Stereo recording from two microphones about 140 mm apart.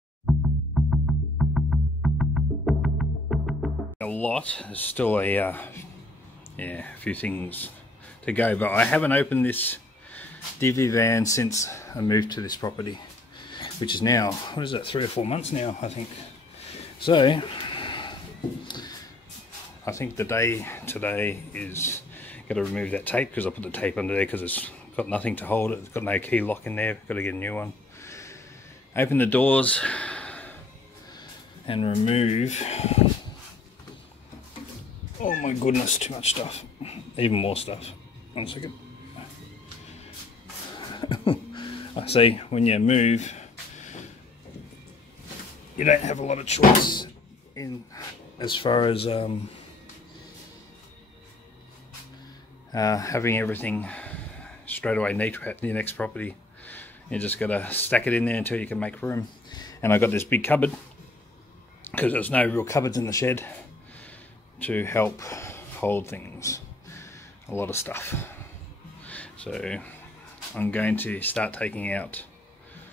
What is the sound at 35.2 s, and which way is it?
Speech, 65° left (ahead or behind).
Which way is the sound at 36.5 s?
50° left (ahead or behind).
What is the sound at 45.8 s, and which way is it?
Speech, 60° left (ahead or behind).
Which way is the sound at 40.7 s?
35° left (ahead or behind).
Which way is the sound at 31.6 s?
40° left (ahead or behind).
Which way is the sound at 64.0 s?
10° left (ahead or behind).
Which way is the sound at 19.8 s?
20° left (ahead or behind).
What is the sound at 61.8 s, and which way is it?
Speech, 15° left (ahead or behind).